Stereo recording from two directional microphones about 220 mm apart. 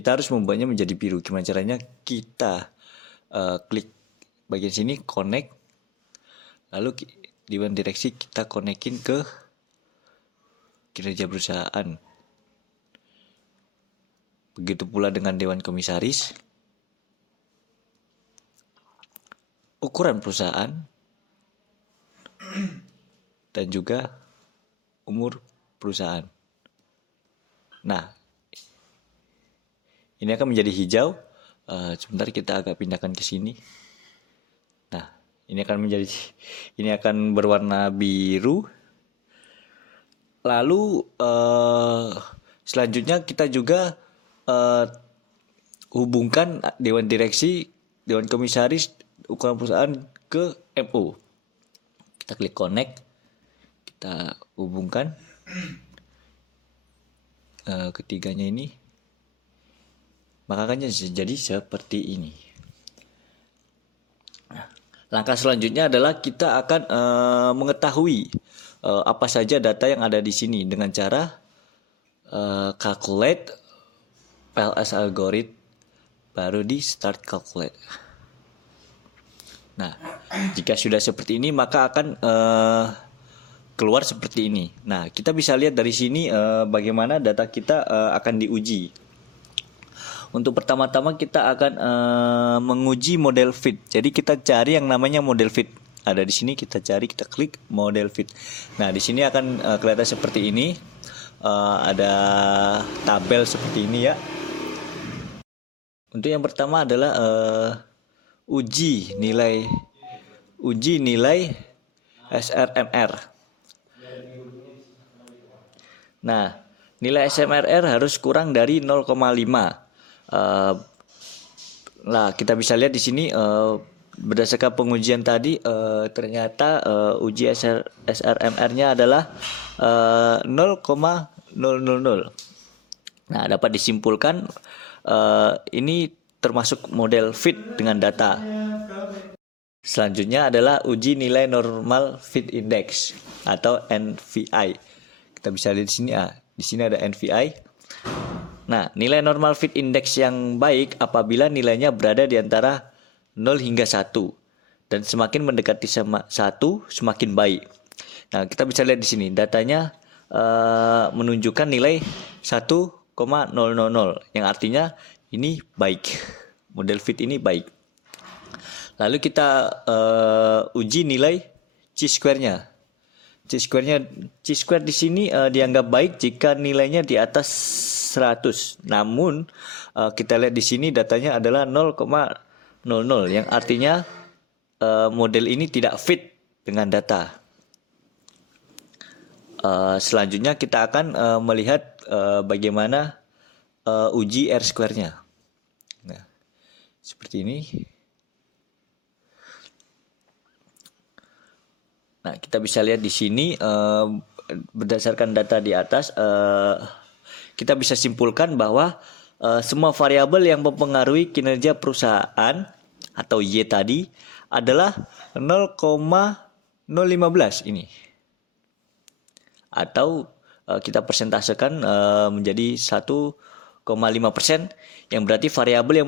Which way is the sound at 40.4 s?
45° left (ahead or behind).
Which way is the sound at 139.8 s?
45° left (ahead or behind).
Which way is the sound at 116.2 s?
40° left (ahead or behind).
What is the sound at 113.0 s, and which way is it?
Speech, 50° left (ahead or behind).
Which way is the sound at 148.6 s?
45° left (ahead or behind).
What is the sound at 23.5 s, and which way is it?
Speech, 50° left (ahead or behind).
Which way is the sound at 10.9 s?
50° left (ahead or behind).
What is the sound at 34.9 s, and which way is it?
Speech, 45° left (ahead or behind).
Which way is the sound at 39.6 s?
40° left (ahead or behind).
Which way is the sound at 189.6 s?
45° left (ahead or behind).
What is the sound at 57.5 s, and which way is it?
Speech, 50° left (ahead or behind).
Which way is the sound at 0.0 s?
45° left (ahead or behind).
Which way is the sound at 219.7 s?
45° left (ahead or behind).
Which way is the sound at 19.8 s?
50° left (ahead or behind).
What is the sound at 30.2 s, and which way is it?
Speech, 50° left (ahead or behind).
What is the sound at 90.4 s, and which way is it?
A man's voice, 40° left (ahead or behind).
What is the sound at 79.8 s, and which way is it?
Speech, 50° left (ahead or behind).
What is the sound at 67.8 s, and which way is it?
Speech, 50° left (ahead or behind).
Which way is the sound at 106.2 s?
45° left (ahead or behind).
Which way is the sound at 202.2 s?
45° left (ahead or behind).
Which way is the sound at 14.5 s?
50° left (ahead or behind).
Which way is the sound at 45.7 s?
50° left (ahead or behind).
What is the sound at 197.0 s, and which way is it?
Speech, 50° left (ahead or behind).